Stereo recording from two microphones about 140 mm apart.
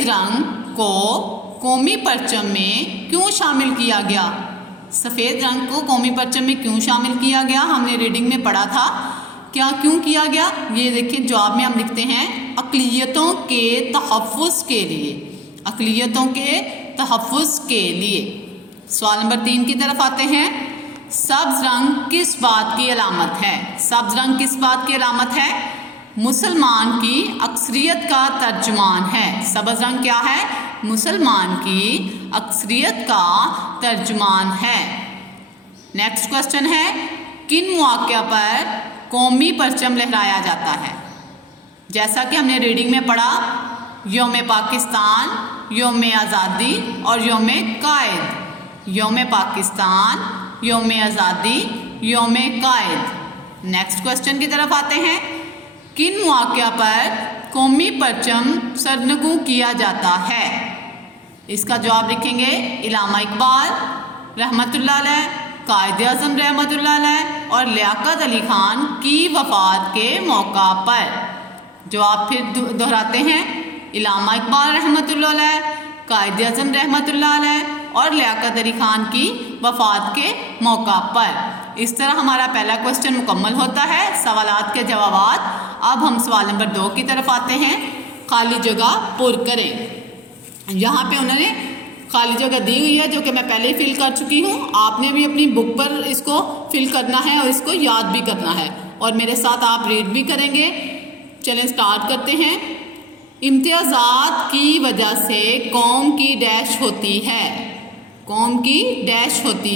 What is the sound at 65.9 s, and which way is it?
A man's voice, 50° right (ahead or behind).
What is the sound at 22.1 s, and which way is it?
A woman's voice, 45° right (ahead or behind).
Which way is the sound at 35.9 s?
50° right (ahead or behind).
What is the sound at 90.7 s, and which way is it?
A woman's voice, 60° right (ahead or behind).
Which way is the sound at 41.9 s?
45° right (ahead or behind).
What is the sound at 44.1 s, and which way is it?
A woman's voice, 50° right (ahead or behind).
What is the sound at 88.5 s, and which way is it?
A man's voice, 50° right (ahead or behind).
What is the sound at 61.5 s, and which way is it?
A woman's voice, 50° right (ahead or behind).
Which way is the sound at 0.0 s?
50° right (ahead or behind).